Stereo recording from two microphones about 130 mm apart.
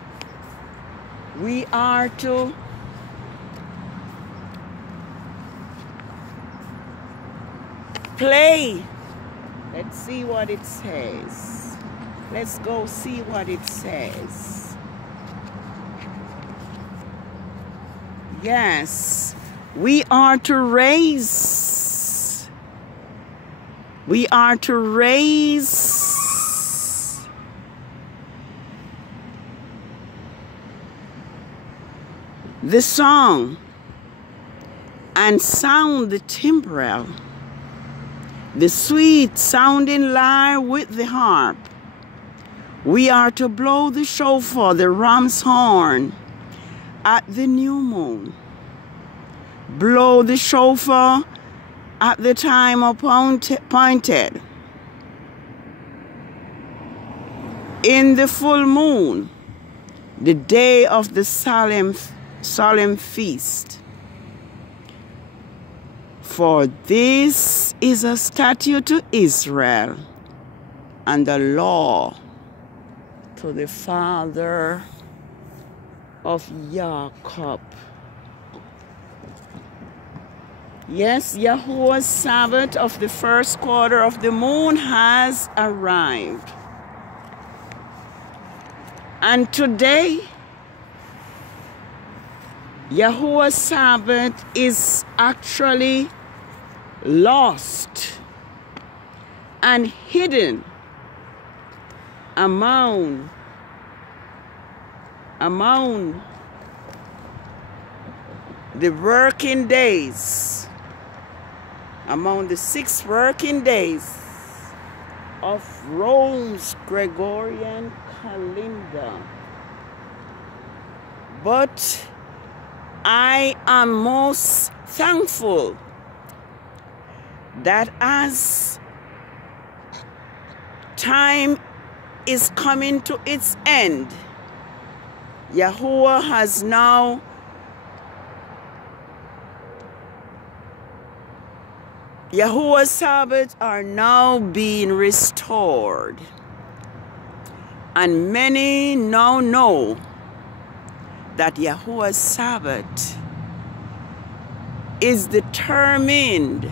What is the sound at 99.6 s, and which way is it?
Speech, 90° left.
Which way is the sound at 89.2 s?
90° left.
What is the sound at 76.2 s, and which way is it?
Speech, 60° left (ahead or behind).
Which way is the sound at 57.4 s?
40° left (ahead or behind).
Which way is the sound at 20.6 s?
30° left (ahead or behind).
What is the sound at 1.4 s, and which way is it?
Speech, 60° left (ahead or behind).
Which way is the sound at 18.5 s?
90° left.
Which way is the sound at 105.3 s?
90° left.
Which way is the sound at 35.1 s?
45° left (ahead or behind).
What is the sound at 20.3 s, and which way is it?
Speech, 40° left (ahead or behind).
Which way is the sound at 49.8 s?
40° left (ahead or behind).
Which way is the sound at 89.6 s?
85° left.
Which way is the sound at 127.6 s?
55° left (ahead or behind).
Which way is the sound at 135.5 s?
60° left (ahead or behind).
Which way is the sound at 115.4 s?
70° left (ahead or behind).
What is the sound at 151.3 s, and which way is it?
Speech, 55° left (ahead or behind).